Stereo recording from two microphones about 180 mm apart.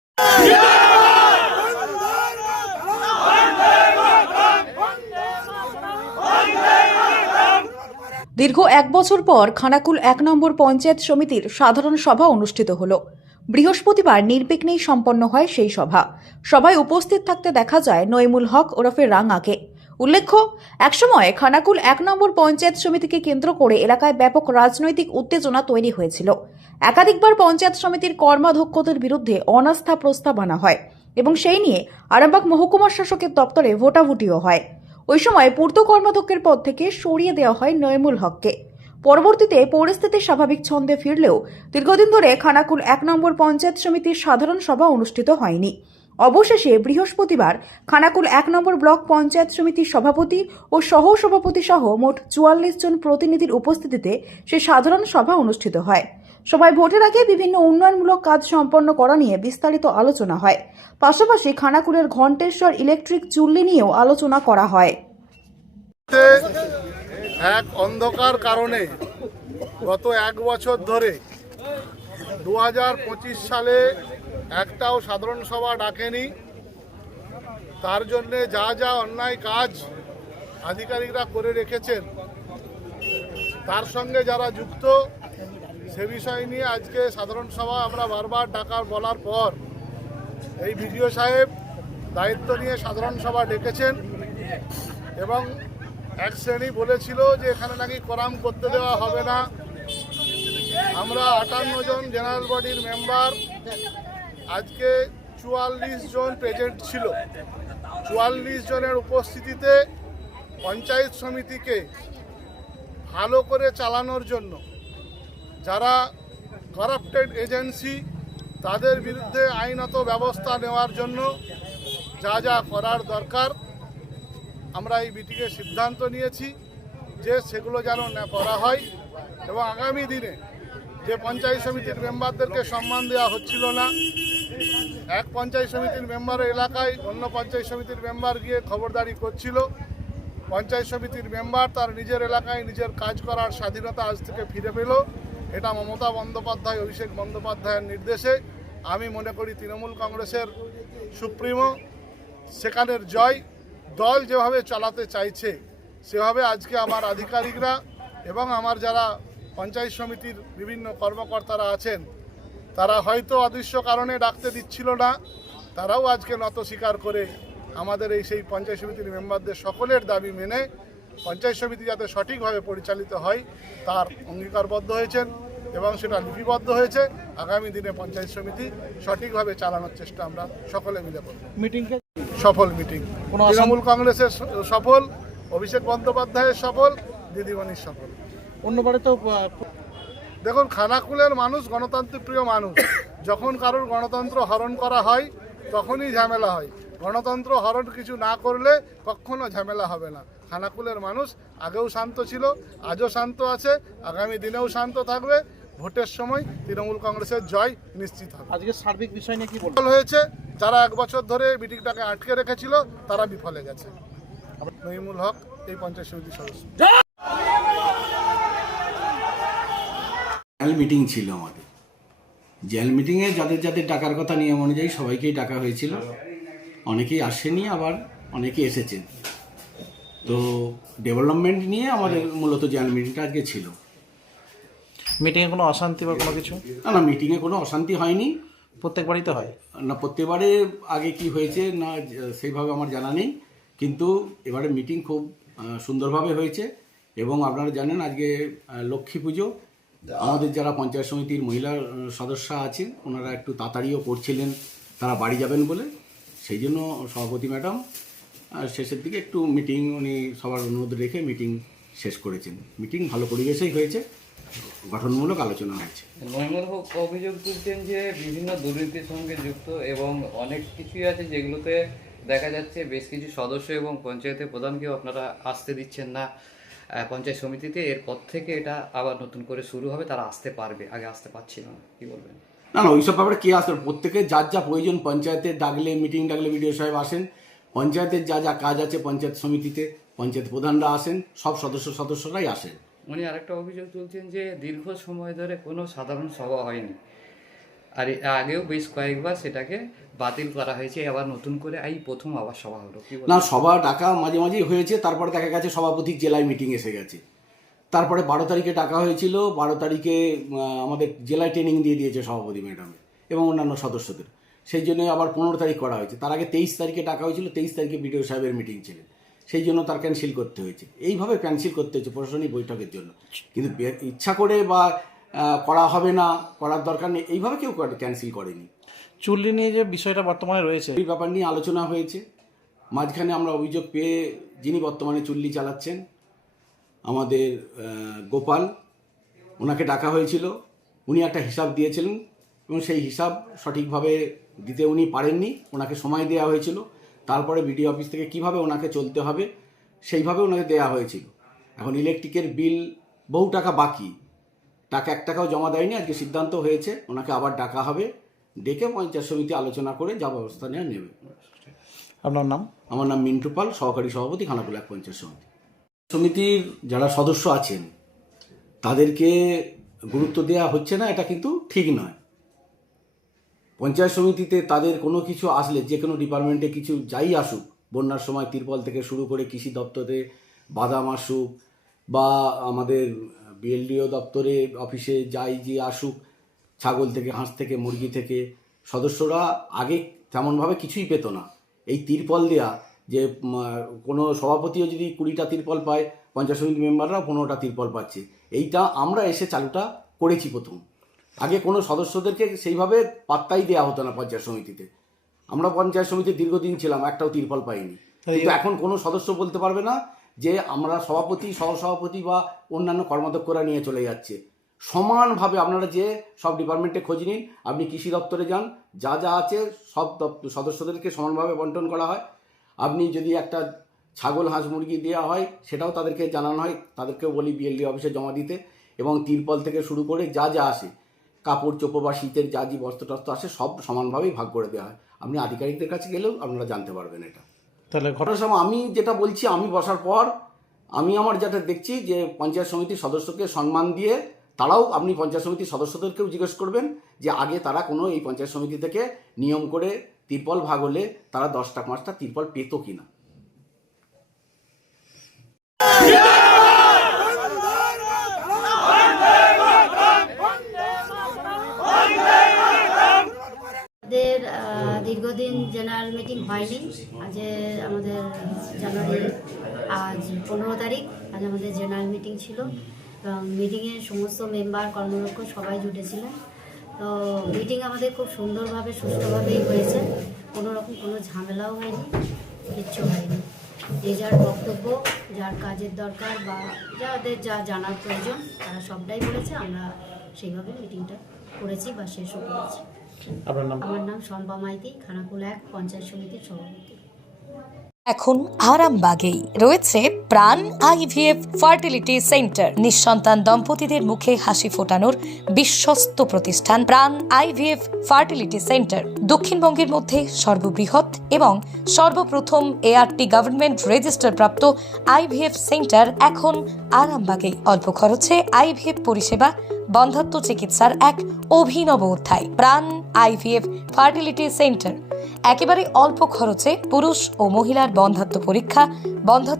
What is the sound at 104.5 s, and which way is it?
Speech, 5° left (ahead or behind).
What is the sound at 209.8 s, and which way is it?
Speech, 30° left (ahead or behind).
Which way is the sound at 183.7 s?
5° left (ahead or behind).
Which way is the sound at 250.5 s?
5° left (ahead or behind).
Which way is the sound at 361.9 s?
35° left (ahead or behind).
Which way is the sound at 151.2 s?
5° left (ahead or behind).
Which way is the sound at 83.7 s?
10° left (ahead or behind).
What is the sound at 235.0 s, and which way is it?
Speech, 30° left (ahead or behind).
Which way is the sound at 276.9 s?
5° left (ahead or behind).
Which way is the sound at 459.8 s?
55° left (ahead or behind).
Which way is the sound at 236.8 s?
Centre (ahead or behind).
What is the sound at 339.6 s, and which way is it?
A man's voice, 5° left (ahead or behind).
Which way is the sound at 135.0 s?
5° left (ahead or behind).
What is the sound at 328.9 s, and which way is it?
Speech, 35° left (ahead or behind).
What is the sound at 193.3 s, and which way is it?
Speech, 5° left (ahead or behind).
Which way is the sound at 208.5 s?
55° right (ahead or behind).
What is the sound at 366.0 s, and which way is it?
Speech, 5° left (ahead or behind).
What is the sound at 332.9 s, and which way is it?
A man's voice, 5° left (ahead or behind).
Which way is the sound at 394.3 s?
10° right (ahead or behind).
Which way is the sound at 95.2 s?
5° left (ahead or behind).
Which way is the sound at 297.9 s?
Centre (ahead or behind).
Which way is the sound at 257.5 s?
Centre (ahead or behind).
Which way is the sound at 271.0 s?
10° left (ahead or behind).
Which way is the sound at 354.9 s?
5° left (ahead or behind).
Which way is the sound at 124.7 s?
Centre (ahead or behind).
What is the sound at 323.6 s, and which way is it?
A man's voice, 5° left (ahead or behind).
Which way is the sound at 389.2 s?
Centre (ahead or behind).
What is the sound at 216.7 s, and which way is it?
Speech, 50° right (ahead or behind).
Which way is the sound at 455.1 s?
45° left (ahead or behind).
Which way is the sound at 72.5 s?
5° left (ahead or behind).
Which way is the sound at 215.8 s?
5° left (ahead or behind).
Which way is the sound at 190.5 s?
Centre (ahead or behind).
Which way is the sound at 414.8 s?
5° left (ahead or behind).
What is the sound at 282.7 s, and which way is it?
Speech, 5° left (ahead or behind).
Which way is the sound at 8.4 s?
Centre (ahead or behind).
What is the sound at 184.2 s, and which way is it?
Speech, 5° left (ahead or behind).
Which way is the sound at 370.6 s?
5° left (ahead or behind).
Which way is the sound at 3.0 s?
Centre (ahead or behind).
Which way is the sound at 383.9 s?
10° left (ahead or behind).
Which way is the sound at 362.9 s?
Centre (ahead or behind).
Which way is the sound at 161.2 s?
Centre (ahead or behind).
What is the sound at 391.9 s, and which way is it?
A man's voice, 5° left (ahead or behind).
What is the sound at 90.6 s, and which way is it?
Speech, 5° left (ahead or behind).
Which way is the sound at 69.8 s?
Centre (ahead or behind).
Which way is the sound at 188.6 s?
60° right (ahead or behind).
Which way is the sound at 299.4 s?
5° left (ahead or behind).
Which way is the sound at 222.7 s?
Centre (ahead or behind).